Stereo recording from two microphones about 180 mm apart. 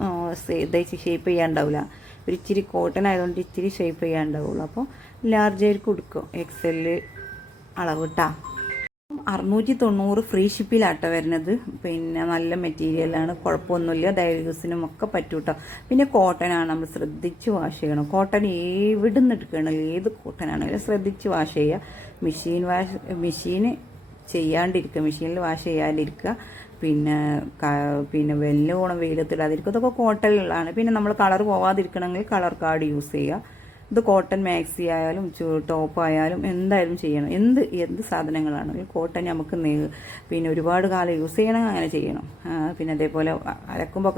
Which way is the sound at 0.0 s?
5° left (ahead or behind).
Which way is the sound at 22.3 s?
10° left (ahead or behind).